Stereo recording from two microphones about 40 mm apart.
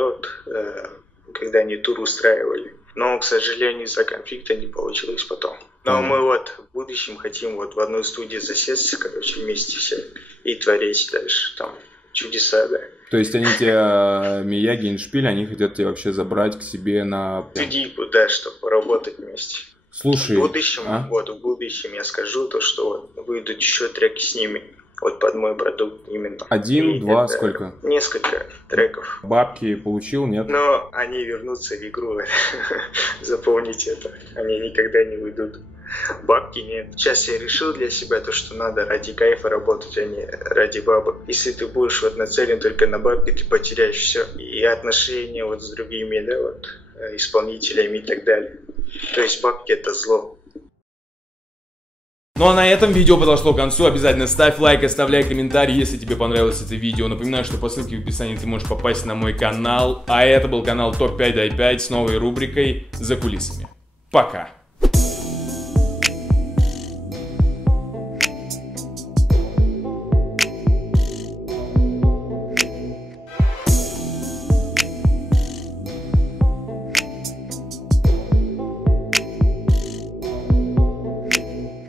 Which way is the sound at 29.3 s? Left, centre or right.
Right.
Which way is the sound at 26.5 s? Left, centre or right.
Right.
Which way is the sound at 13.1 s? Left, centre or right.
Right.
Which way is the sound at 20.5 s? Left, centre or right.
Left.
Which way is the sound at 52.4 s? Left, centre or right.
Left.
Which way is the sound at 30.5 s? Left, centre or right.
Left.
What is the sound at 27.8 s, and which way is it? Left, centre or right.
Speech, left.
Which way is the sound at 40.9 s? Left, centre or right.
Left.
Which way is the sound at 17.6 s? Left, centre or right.
Left.